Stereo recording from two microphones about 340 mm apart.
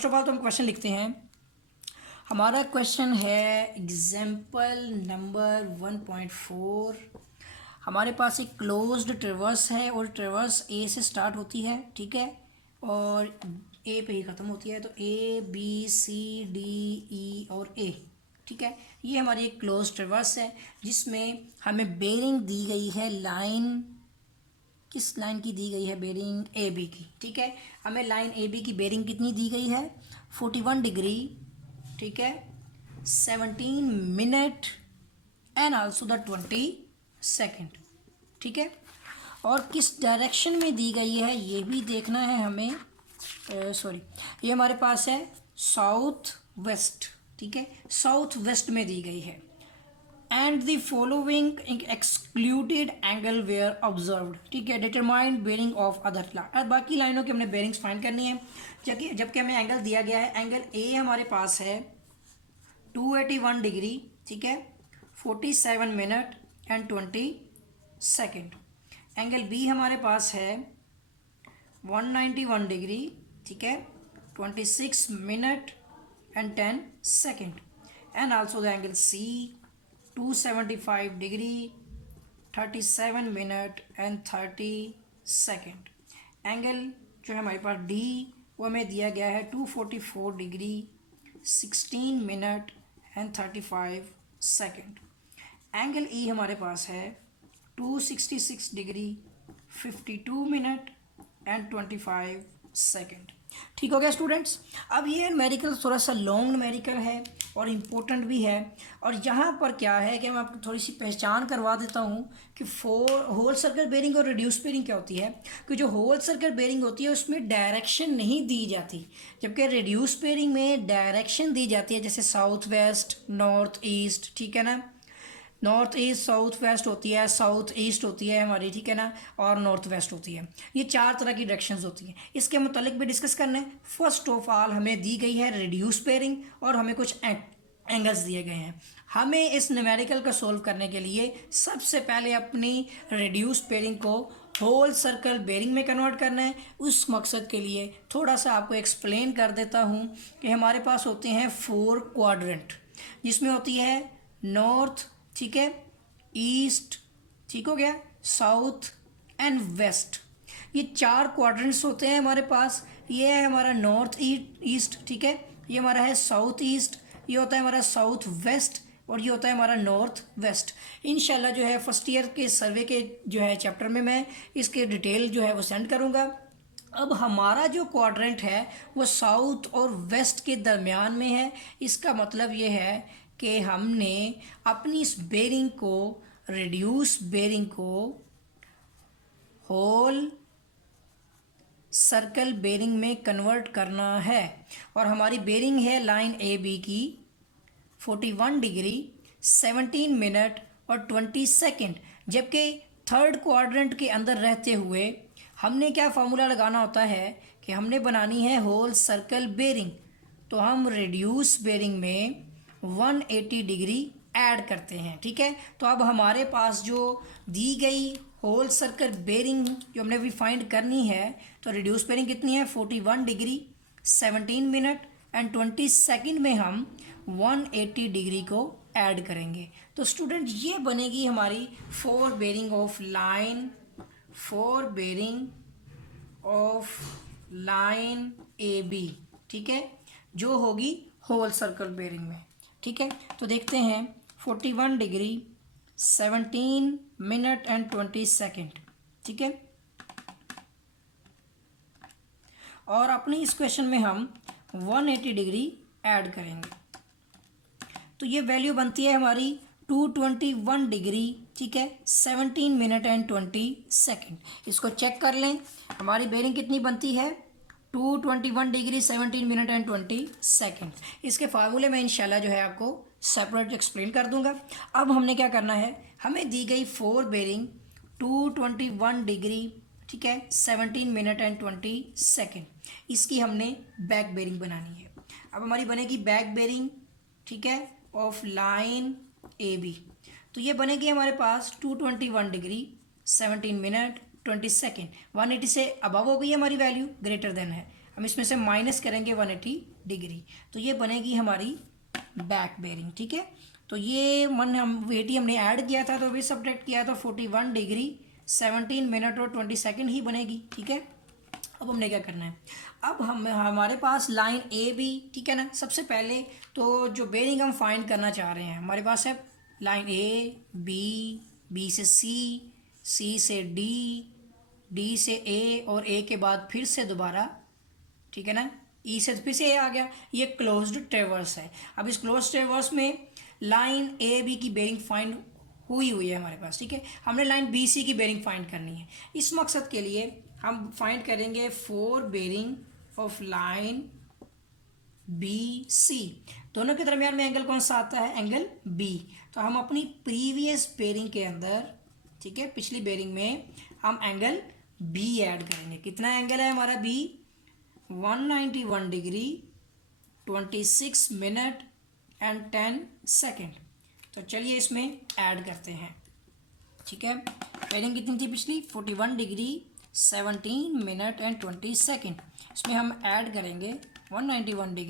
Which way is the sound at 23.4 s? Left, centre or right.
Centre.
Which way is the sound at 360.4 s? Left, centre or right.
Centre.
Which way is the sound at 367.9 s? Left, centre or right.
Centre.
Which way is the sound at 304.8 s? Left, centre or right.
Centre.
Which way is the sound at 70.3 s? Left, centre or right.
Right.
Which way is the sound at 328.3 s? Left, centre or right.
Right.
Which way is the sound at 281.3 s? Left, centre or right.
Right.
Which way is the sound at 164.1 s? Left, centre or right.
Right.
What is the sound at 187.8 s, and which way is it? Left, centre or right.
Speech, right.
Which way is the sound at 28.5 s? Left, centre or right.
Right.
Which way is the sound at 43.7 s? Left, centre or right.
Centre.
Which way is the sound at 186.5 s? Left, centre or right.
Right.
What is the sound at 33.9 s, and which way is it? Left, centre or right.
A woman's voice, right.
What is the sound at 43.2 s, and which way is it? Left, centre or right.
Squish, centre.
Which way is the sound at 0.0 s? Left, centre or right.
Right.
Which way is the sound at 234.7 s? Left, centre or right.
Right.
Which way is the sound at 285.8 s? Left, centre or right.
Right.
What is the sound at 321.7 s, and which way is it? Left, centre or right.
A woman's voice, right.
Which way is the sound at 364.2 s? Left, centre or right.
Centre.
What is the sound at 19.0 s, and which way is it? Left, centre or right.
A woman's voice, right.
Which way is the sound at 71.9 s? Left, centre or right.
Right.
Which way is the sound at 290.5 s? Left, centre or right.
Right.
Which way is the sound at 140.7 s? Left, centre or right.
Right.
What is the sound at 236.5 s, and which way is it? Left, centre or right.
A woman's voice, right.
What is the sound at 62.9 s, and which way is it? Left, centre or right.
Speech, right.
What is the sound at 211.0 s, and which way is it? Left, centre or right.
A woman's voice, right.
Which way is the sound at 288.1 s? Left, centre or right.
Right.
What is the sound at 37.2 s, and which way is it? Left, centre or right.
A woman's voice, right.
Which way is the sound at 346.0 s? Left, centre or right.
Right.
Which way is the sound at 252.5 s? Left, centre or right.
Centre.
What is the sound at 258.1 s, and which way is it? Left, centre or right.
A woman's voice, centre.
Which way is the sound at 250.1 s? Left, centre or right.
Centre.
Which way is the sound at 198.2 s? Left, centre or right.
Right.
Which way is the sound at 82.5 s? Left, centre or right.
Right.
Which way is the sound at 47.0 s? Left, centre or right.
Right.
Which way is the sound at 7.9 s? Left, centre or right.
Centre.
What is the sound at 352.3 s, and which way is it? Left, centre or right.
Speech, centre.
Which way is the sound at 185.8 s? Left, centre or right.
Right.